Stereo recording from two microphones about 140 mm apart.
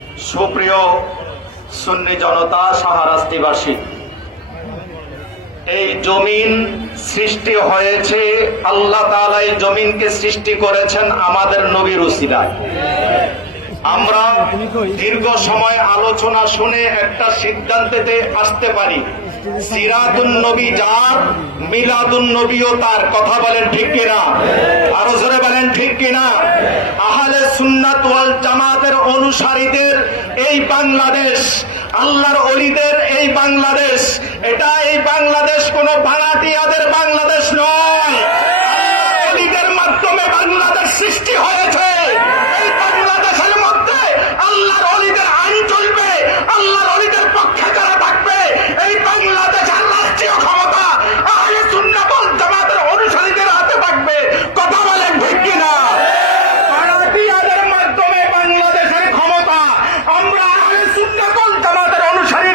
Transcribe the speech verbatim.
সুপ্রিয় সুন্নি জনতা, শাহরাস্তিবাসী, এই জমিন সৃষ্টি হয়েছে, আল্লাহ তাআলা এই জমিনকে সৃষ্টি করেছেন আমাদের নবীর উসিলায়। আমরা দীর্ঘ সময় আলোচনা শুনে একটা সিদ্ধান্তে আসতে পারি, সিরাতুন নবী যার, মিলাদুন নবীও তার। কথা বলেন ঠিক কিনা? আরো জোরে বলেন ঠিক কিনা? আহলে সুন্নাত ওয়াল জামাতের অনুসারীদের এই বাংলাদেশ, আল্লাহর ওলিদের এই বাংলাদেশ, এটা এই বাংলাদেশ কোন ভাড়াটিয়াদের বাংলাদেশ নয়। আল্লাহর ওলিদের মাধ্যমে বাংলাদেশ সৃষ্টি হয়েছে। এই বাংলাদেশের মধ্যে আল্লাহর ওলিদের আইন চলবে, আল্লাহর ওলিদের পক্ষে যারা থাকবে, এই বাংলাদেশের রাষ্ট্রীয় ক্ষমতা আহলে সুন্নাত ওয়াল জামাতের অনুসারীদের হাতে থাকবে। কথা বলেন ঠিক কিনা? ভাড়াটিয়াদের মাধ্যমে বাংলাদেশের ক্ষমতা আমরা আহলে সুন্নাত ওয়াল জামাতের অনুসারী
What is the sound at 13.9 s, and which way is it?
A man's voice, 65° left (ahead or behind).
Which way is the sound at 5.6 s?
50° left (ahead or behind).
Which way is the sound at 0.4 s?
50° left (ahead or behind).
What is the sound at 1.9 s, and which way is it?
Speech, 45° left (ahead or behind).